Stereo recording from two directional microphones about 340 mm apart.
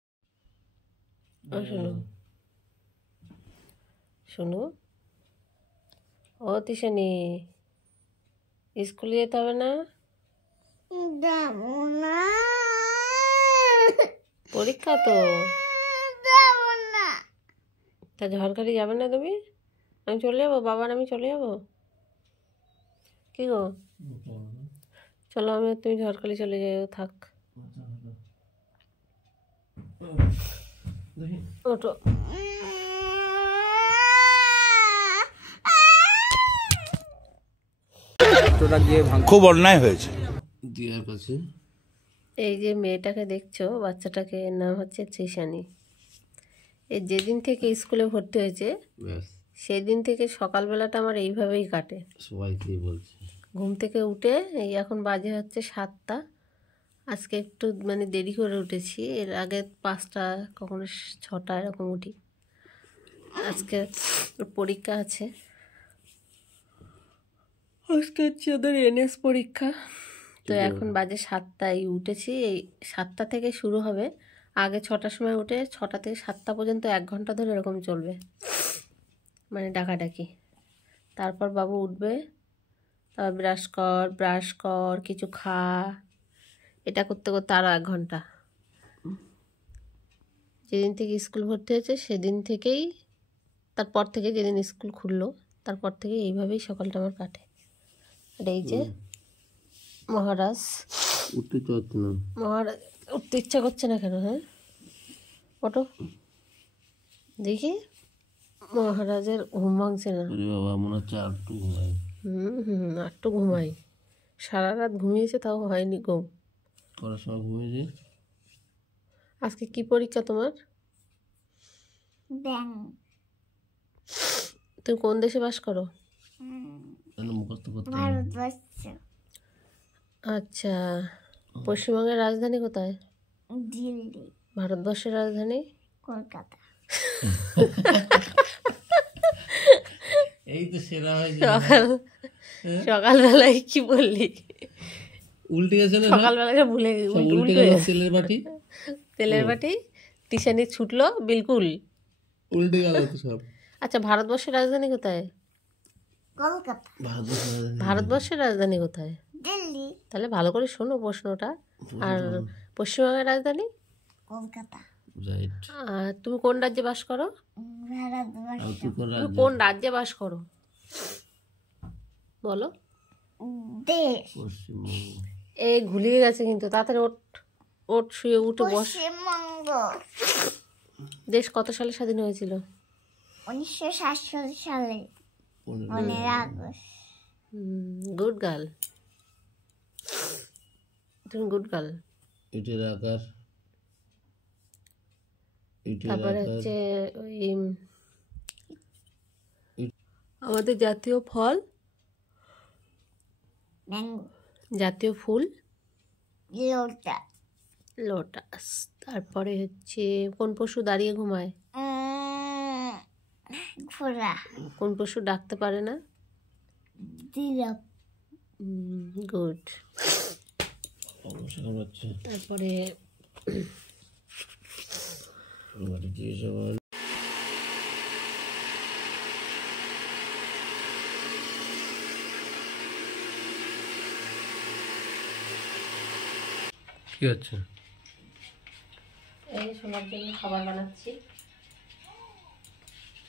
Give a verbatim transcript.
শোনো শোনো ও তিশানি স্কুলে যেতে হবে না? যাবো না, পরীক্ষা তো। যাবো না। তা ঝড়খালি যাবে না তুমি? আমি চলে যাবো, বাবার আমি চলে যাবো। কি গো চলো, আমি তুমি ঝড়খালি চলে যাও। থাক ওটো। খুব অন্যায় হয়েছে দিয়ার কাছে। এই যে মেয়েটাকে দেখছো, বাচ্চাটাকে নাম হচ্ছে তৃষানি। এই যেদিন থেকে স্কুলে ভর্তি হয়েছে সেই দিন থেকে সকালবেলাটা আমার এইভাবেই কাটে। সবাইকেই বলছে, ঘুম থেকে উঠে এই এখন বাজে হচ্ছে সাতটা। আজকে একটু মানে দেরি করে উঠেছি, এর আগে পাঁচটা কখনো ছটা এরকম উঠি। আজকে পরীক্ষা আছে, আজকে হচ্ছে ওদের এনএস পরীক্ষা। তো এখন বাজে সাতটায় উঠেছি। এই সাতটা থেকে শুরু হবে, আগে ছটার সময় উঠে ছটা থেকে সাতটা পর্যন্ত এক ঘন্টা ধরে এরকম চলবে, মানে ডাকাডাকি। তারপর বাবু উঠবে, তারপর ব্রাশ কর ব্রাশ কর কিছু খা, এটা করতে করতে আরও এক ঘন্টা। যেদিন থেকে স্কুল ভর্তি হয়েছে সেদিন থেকেই, তারপর থেকে যেদিন স্কুল খুললো তারপর থেকে এইভাবেই সকালটা আমার কাটে। আর এই যে মহারাজ উঠতে চাচ্ছে না, মহারাজ উঠতে ইচ্ছা করছে না কেন? হ্যাঁ ওটো দেখি, মহারাজের ঘুম ভাঙছে না। বাবা মনে হচ্ছে আরটু ঘুমাই। হুম হুম আরটু ঘুমাই, সারা রাত ঘুমিয়েছে তাও হয়নি ঘুম। করার সময় ঘুমিয়েছে। আজকে কি পরীক্ষা তোমার? ব্যাংক। তুমি কোন দেশে বাস করো? আচ্ছা, পশ্চিমবঙ্গের রাজধানী কোথায়? দিল্লি। ভারতবর্ষের রাজধানী? কলকাতা। এই তো সেরা হয়েছে। সকাল সকালবেলায় কি বললি? উল্টে গেছে না? সকালবেলায় ভুলে উল্টে গেল। তেলের বাটি তেলের বাটি তিশানি ছুটলো, বিলকুল উল্টে গেল তো সব। আচ্ছা, ভারতবর্ষের রাজধানী কোথায়? কলকাতা। ভারতবর্ষের রাজধানী কোথায়? দিল্লি। তাহলে ভালো করে শোনো প্রশ্নটা। আর পশ্চিমবঙ্গের রাজধানী? কলকাতা। রাইট। আর তুমি কোন রাজ্যে বাস করো? ভারতবর্ষ। তুমি কোন রাজ্যে বাস করো বলো? দেশ। পশ্চিমবঙ্গ। এই ঘুলিয়ে গেছে কিন্তু, তাড়াতাড়ি ওঠ ওঠ, শুয়ে উঠে বস। পশ্চিমবঙ্গ। দেশ কত সালে স্বাধীন হয়েছিল? উনিশশো সাতচল্লিশ সালে পনেরোই আগস্ট। গুড গার্ল, তুমি গুড গার্ল। এটার আকার, তারপরে হচ্ছে ওই আমাদের জাতীয় ফল, জাতীয় ফুল লোটাস। লোটাস। তারপরে হচ্ছে কোন পশু দাঁড়িয়ে ঘুমায়? ঘোড়া। কোন পশু ডাকতে পারে না? জিরাফ। গুড। তারপরে কি হচ্ছে? এই সোনার জন্য খাবার বানাচ্ছি।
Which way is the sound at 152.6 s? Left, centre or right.
Centre.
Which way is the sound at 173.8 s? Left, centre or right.
Centre.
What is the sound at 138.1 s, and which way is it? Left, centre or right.
Laughter, centre.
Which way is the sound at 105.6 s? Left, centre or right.
Centre.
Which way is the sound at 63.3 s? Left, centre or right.
Centre.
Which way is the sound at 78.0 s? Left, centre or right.
Centre.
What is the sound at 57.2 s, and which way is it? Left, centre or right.
Speech, centre.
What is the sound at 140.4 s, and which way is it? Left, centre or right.
A man's voice, right.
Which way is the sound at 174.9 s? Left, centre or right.
Centre.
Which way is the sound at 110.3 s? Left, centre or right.
Centre.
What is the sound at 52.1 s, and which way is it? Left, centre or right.
Speech, centre.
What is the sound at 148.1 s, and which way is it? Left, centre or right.
A man's voice, right.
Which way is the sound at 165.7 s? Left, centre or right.
Centre.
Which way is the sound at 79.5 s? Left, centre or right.
Centre.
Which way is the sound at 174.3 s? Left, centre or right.
Right.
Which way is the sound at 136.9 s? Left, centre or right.
Centre.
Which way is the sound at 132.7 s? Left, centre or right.
Centre.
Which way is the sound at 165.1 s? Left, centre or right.
Right.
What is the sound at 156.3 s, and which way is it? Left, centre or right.
Speech, centre.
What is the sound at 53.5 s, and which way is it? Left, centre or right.
Speech, centre.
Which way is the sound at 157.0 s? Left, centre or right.
Right.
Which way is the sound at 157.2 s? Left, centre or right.
Centre.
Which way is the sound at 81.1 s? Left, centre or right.
Centre.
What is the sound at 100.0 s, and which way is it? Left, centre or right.
Speech, centre.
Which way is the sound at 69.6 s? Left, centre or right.
Centre.